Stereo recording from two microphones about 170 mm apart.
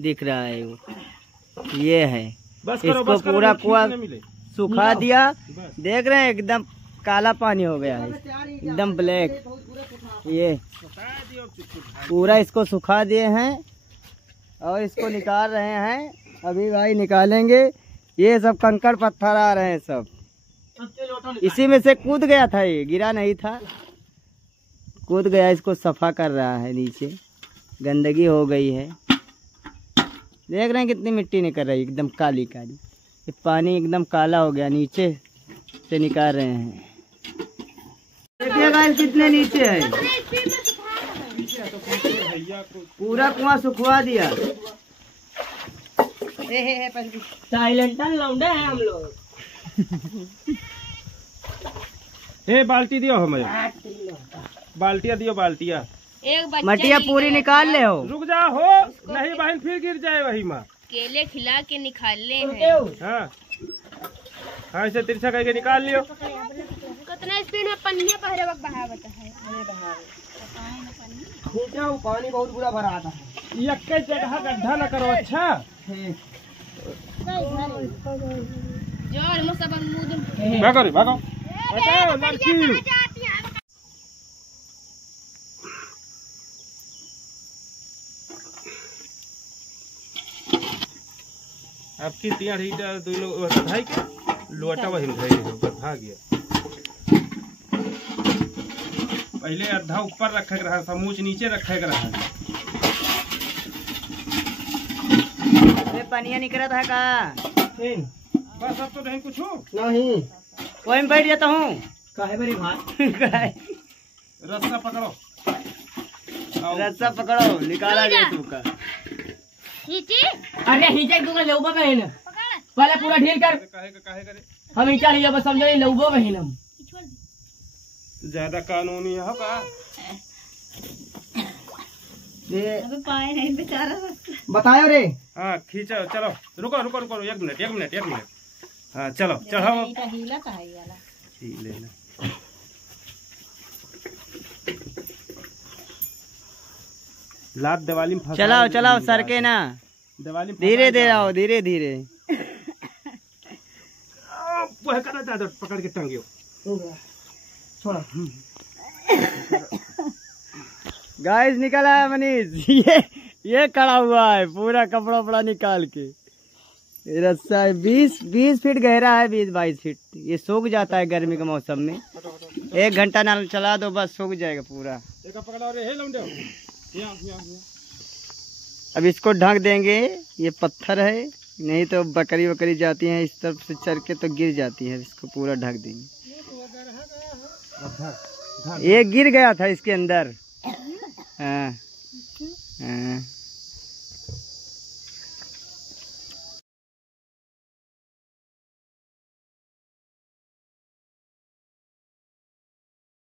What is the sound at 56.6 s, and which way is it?
Speech, centre (ahead or behind).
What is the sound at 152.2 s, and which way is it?
Cough, 55° right (ahead or behind).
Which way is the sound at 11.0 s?
65° right (ahead or behind).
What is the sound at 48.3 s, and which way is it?
Speech, 30° left (ahead or behind).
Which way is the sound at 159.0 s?
50° right (ahead or behind).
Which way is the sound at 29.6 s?
15° right (ahead or behind).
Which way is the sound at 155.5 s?
25° left (ahead or behind).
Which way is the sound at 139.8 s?
35° right (ahead or behind).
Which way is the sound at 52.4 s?
25° right (ahead or behind).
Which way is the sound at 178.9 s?
5° right (ahead or behind).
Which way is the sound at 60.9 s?
50° left (ahead or behind).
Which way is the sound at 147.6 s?
15° left (ahead or behind).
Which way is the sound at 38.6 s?
5° left (ahead or behind).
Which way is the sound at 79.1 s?
60° left (ahead or behind).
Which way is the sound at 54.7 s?
20° right (ahead or behind).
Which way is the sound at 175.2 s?
35° right (ahead or behind).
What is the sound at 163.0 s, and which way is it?
Speech, 5° right (ahead or behind).